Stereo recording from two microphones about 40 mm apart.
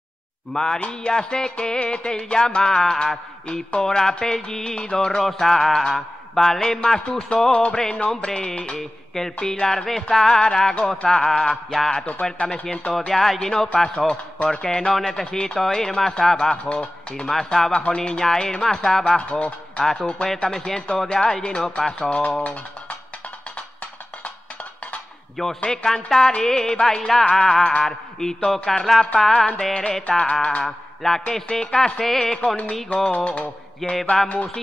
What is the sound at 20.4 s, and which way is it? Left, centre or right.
Speech, left.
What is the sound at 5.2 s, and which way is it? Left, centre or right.
A man's voice, centre.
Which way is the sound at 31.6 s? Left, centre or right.
Centre.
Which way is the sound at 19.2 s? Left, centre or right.
Left.